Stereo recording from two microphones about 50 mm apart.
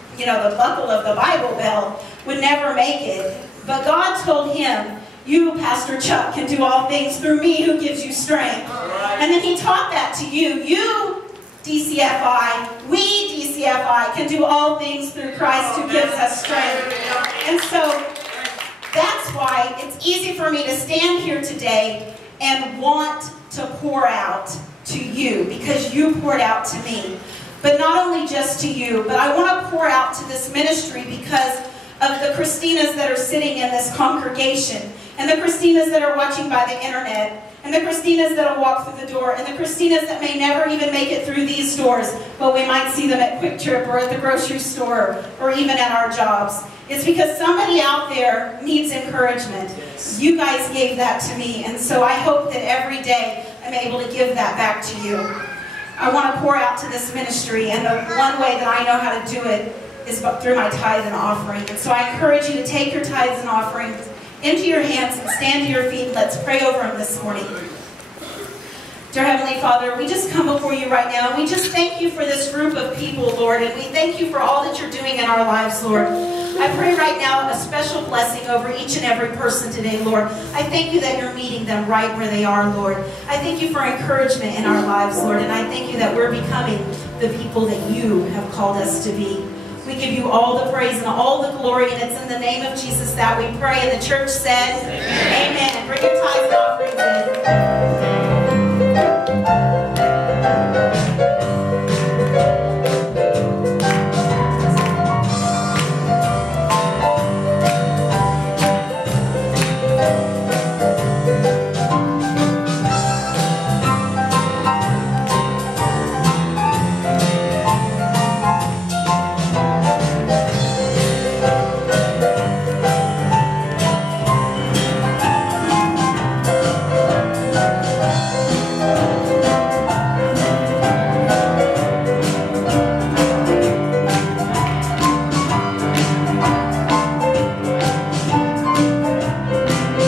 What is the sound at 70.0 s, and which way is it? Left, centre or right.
A woman's voice, centre.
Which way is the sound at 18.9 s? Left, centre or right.
Centre.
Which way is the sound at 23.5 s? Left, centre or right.
Centre.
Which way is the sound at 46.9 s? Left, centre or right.
Centre.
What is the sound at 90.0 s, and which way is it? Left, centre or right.
A woman's voice, centre.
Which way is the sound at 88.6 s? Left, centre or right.
Centre.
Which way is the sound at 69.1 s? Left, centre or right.
Centre.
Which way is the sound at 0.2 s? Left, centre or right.
Centre.